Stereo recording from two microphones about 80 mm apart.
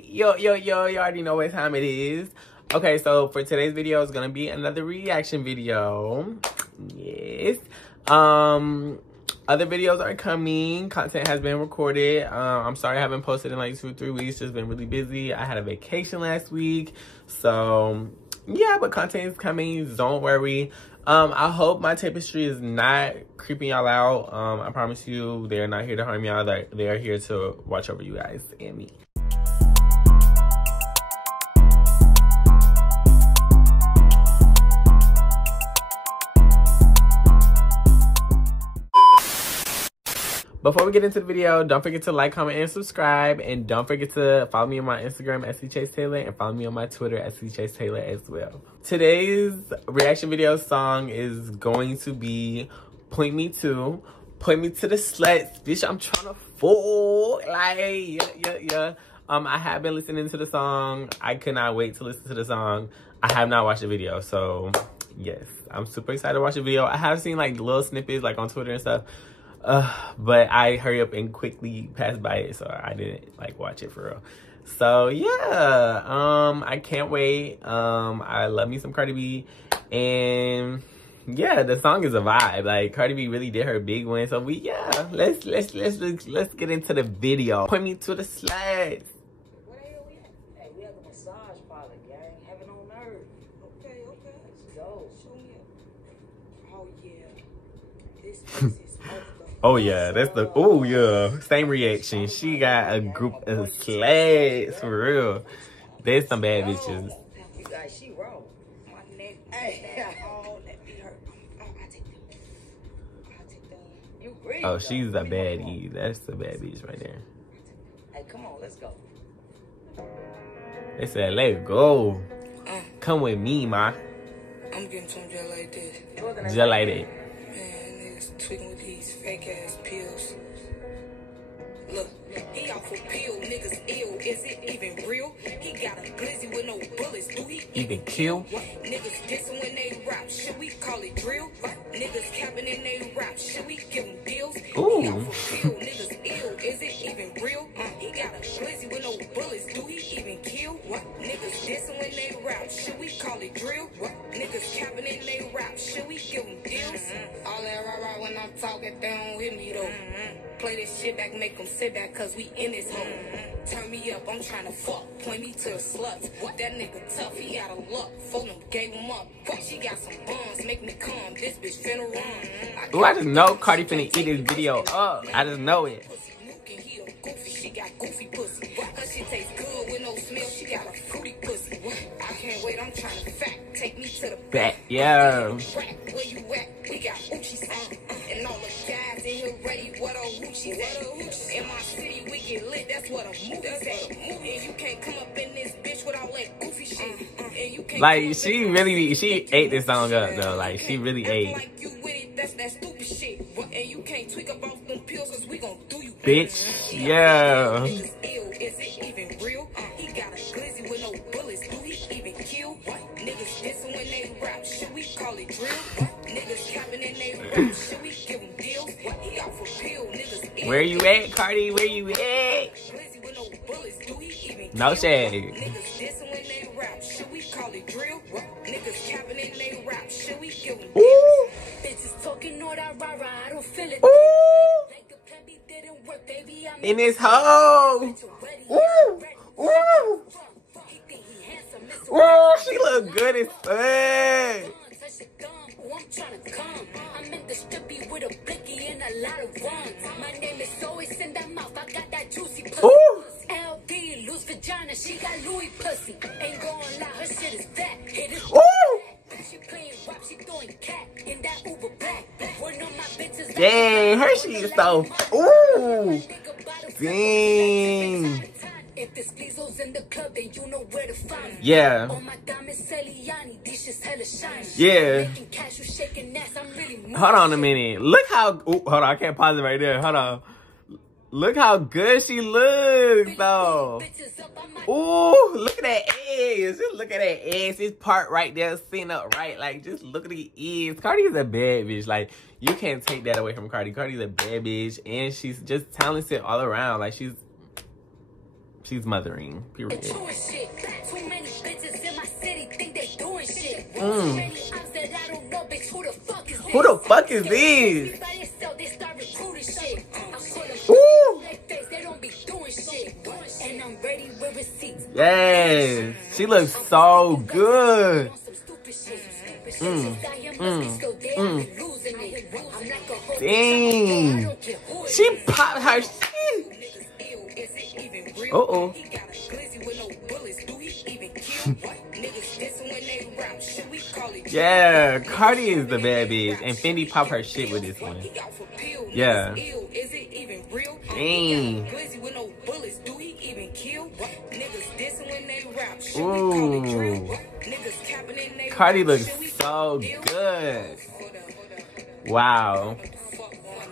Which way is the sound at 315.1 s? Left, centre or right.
Centre.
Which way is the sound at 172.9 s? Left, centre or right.
Centre.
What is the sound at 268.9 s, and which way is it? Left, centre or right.
Music, left.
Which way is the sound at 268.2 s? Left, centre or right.
Centre.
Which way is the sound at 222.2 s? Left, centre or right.
Centre.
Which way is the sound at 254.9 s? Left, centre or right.
Left.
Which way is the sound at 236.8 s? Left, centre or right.
Centre.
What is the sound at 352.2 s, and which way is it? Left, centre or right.
A man's voice, centre.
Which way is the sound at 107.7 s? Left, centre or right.
Left.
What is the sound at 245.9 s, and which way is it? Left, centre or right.
Music, left.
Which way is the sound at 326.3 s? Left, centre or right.
Centre.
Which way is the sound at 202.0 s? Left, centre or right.
Left.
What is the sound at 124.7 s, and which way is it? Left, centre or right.
Speech, left.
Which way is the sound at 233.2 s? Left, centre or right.
Left.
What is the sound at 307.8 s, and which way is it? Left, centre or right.
Music, centre.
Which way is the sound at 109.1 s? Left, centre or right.
Left.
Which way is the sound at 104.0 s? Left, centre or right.
Centre.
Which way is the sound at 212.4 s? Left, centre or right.
Left.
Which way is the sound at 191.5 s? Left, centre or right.
Left.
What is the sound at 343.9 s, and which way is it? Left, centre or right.
Music, left.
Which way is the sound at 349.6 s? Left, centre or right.
Centre.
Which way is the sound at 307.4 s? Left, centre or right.
Centre.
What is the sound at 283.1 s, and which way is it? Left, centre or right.
Speech, centre.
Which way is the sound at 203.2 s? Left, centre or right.
Left.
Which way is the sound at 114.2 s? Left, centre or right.
Left.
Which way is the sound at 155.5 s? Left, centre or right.
Left.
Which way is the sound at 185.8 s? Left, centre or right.
Left.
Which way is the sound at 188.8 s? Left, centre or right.
Left.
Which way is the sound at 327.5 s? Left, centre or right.
Left.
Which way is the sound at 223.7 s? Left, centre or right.
Centre.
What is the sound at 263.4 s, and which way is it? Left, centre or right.
Speech, centre.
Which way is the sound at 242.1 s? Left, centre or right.
Centre.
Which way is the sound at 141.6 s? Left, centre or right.
Centre.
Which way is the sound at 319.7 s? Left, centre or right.
Centre.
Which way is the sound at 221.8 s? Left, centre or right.
Centre.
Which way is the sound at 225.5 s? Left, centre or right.
Left.